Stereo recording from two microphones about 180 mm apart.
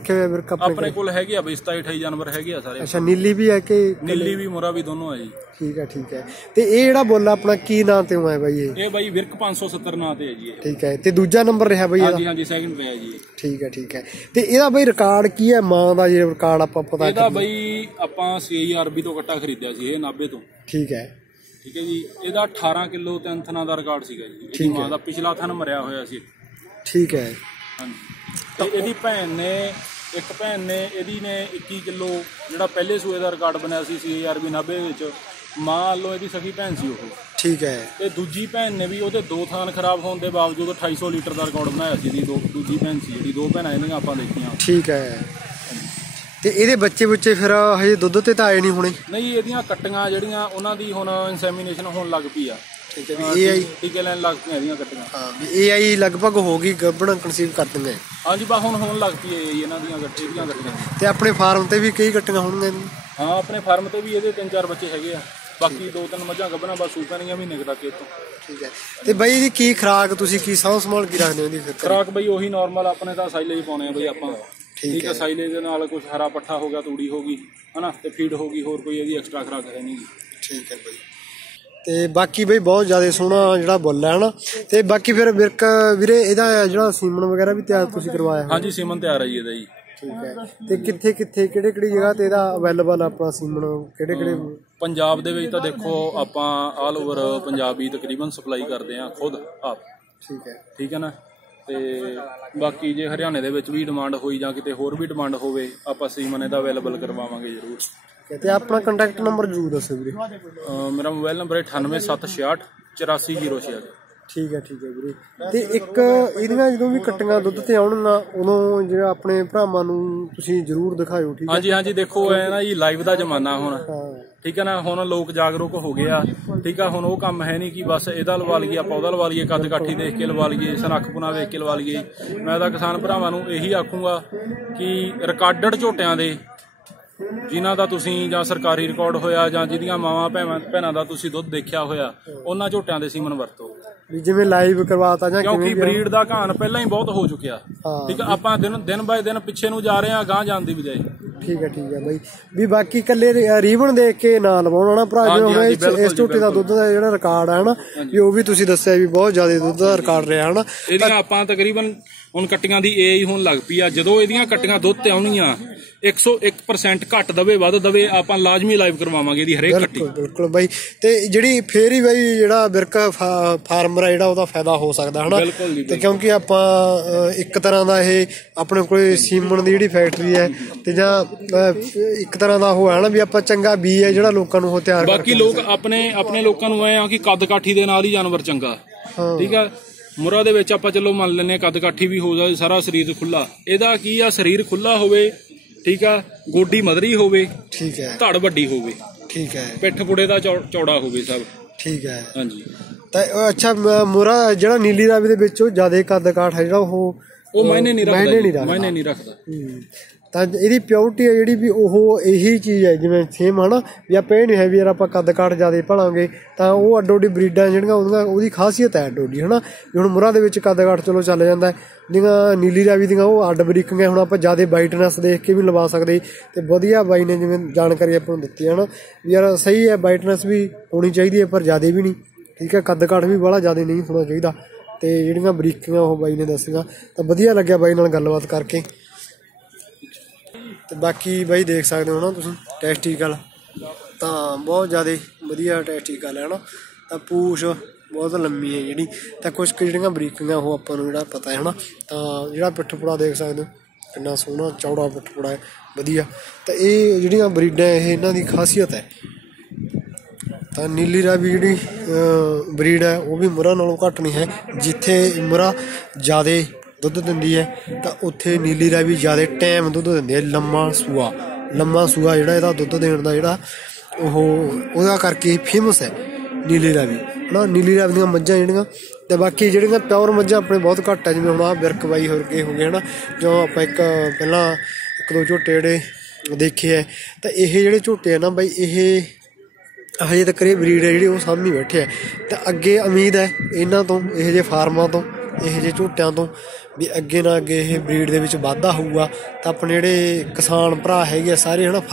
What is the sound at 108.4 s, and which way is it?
Speech, 5° right (ahead or behind).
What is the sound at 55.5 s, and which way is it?
Speech, 5° left (ahead or behind).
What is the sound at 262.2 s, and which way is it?
Speech, 20° right (ahead or behind).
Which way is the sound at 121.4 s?
5° left (ahead or behind).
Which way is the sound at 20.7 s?
5° right (ahead or behind).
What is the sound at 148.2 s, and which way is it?
A man's voice, centre (ahead or behind).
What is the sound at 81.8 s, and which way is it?
A man's voice, centre (ahead or behind).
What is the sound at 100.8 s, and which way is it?
Speech, 10° left (ahead or behind).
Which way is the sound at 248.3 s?
Centre (ahead or behind).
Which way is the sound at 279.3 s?
15° right (ahead or behind).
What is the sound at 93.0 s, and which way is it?
Mantra, 20° right (ahead or behind).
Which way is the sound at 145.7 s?
10° left (ahead or behind).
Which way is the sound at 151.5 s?
10° right (ahead or behind).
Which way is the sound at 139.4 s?
5° left (ahead or behind).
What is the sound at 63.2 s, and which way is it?
Speech, 30° left (ahead or behind).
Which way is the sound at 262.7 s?
5° left (ahead or behind).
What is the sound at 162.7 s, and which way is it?
Speech, 55° left (ahead or behind).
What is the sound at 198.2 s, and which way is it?
A man's voice, 55° left (ahead or behind).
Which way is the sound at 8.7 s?
40° right (ahead or behind).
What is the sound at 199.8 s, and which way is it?
A man's voice, 55° left (ahead or behind).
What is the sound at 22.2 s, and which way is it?
A man's voice, 25° right (ahead or behind).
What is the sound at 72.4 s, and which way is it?
Speech, 10° right (ahead or behind).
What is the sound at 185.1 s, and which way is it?
Speech, 55° left (ahead or behind).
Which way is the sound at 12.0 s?
25° right (ahead or behind).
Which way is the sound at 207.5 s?
60° left (ahead or behind).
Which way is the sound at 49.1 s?
25° left (ahead or behind).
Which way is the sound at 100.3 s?
10° right (ahead or behind).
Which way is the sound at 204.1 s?
5° right (ahead or behind).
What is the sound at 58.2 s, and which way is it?
Speech, 25° left (ahead or behind).